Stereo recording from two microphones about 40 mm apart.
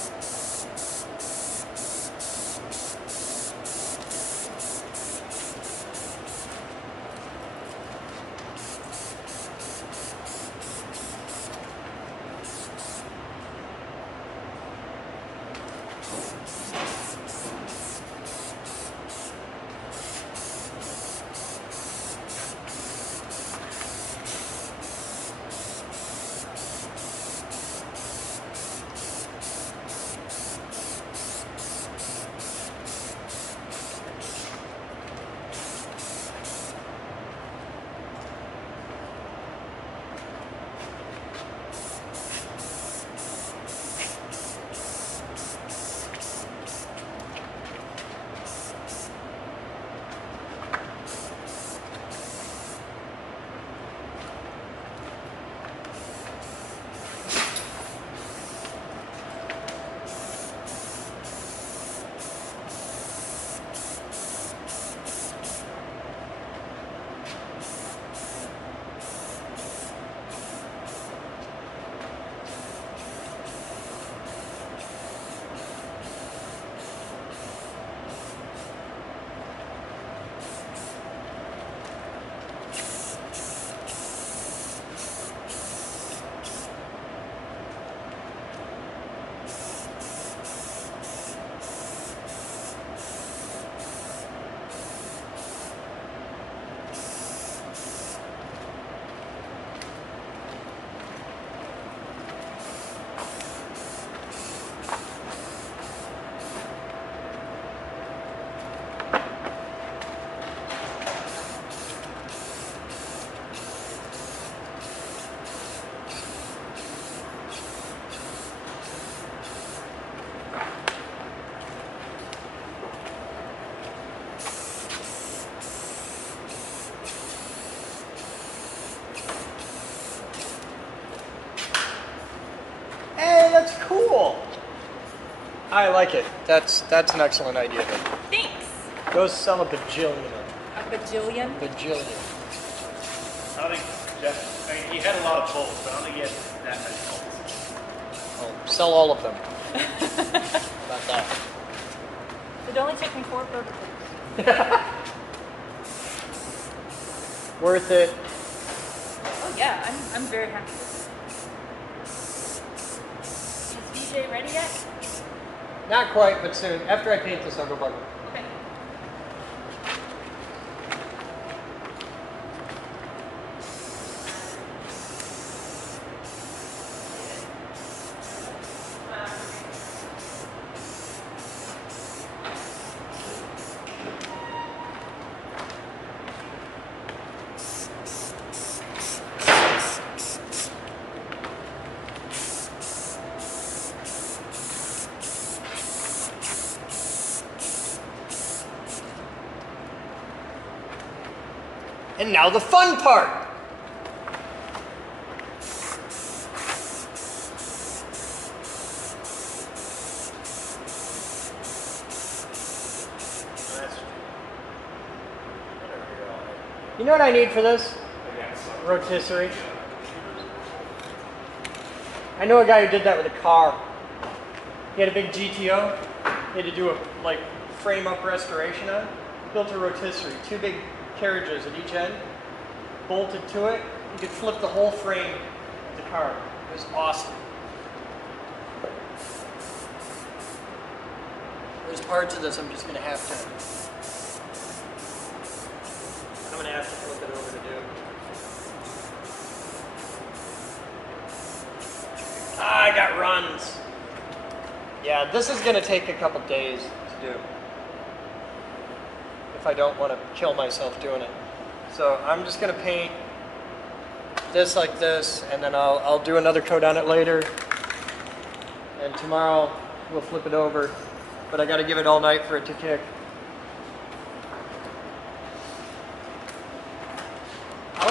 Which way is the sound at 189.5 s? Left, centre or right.
Right.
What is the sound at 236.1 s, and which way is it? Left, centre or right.
Speech, centre.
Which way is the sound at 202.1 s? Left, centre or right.
Centre.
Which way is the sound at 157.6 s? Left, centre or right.
Centre.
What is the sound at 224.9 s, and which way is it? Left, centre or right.
Speech, centre.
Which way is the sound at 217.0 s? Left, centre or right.
Centre.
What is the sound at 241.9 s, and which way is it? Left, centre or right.
Speech, centre.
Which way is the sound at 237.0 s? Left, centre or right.
Centre.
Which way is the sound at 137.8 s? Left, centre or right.
Right.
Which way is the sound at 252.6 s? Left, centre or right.
Centre.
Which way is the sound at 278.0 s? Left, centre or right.
Centre.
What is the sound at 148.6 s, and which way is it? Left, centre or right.
A man's voice, centre.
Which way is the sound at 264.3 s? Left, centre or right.
Centre.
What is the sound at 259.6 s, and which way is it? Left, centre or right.
Speech, centre.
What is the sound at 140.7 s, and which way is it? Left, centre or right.
Speech, centre.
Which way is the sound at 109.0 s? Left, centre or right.
Right.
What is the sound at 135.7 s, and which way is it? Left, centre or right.
A man's voice, centre.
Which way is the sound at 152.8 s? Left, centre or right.
Left.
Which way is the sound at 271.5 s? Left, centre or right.
Left.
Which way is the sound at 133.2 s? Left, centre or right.
Right.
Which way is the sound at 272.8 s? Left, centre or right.
Left.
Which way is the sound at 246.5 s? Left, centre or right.
Centre.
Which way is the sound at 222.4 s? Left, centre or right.
Centre.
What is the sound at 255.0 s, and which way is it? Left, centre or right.
Speech, centre.